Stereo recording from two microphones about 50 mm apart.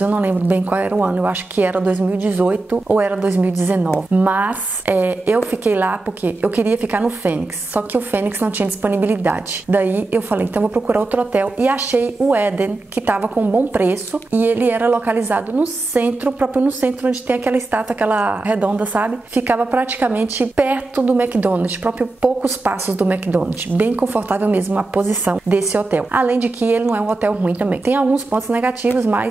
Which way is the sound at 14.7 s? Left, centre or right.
Right.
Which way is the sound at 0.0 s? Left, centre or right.
Right.